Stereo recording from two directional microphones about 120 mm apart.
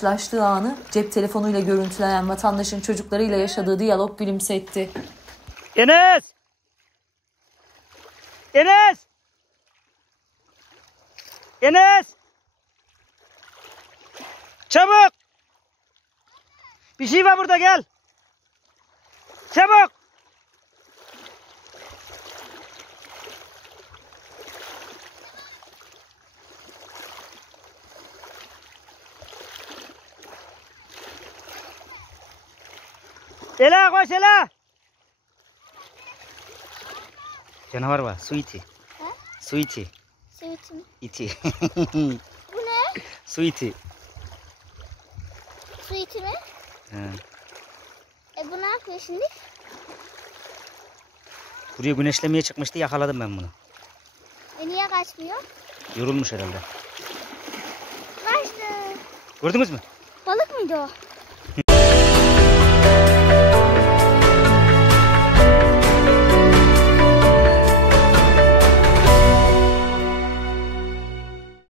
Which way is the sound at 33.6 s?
10° left (ahead or behind).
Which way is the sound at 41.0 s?
Centre (ahead or behind).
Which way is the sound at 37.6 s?
10° left (ahead or behind).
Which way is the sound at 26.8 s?
25° left (ahead or behind).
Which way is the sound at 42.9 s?
5° right (ahead or behind).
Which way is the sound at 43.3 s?
5° right (ahead or behind).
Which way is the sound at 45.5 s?
40° left (ahead or behind).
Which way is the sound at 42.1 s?
25° left (ahead or behind).